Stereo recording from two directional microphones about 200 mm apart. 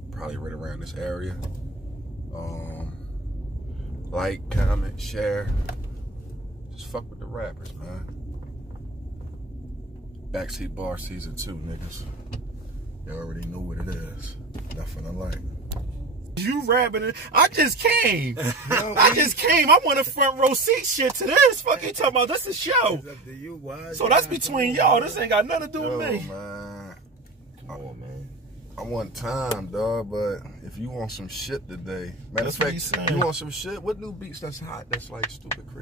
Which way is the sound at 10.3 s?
Centre (ahead or behind).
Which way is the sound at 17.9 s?
50° right (ahead or behind).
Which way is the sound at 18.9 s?
50° right (ahead or behind).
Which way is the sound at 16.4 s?
55° right (ahead or behind).